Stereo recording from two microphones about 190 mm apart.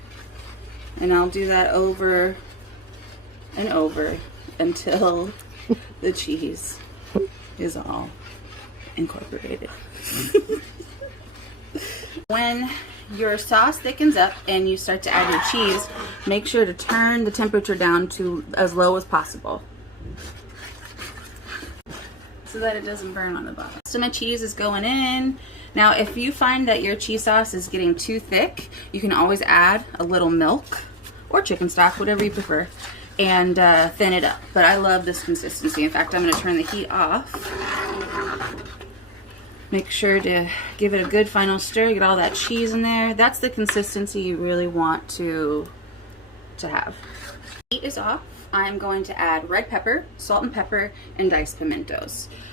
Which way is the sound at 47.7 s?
45° left (ahead or behind).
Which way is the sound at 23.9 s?
45° left (ahead or behind).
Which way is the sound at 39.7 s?
40° left (ahead or behind).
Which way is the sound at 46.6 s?
30° left (ahead or behind).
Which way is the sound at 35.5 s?
40° left (ahead or behind).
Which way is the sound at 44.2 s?
20° left (ahead or behind).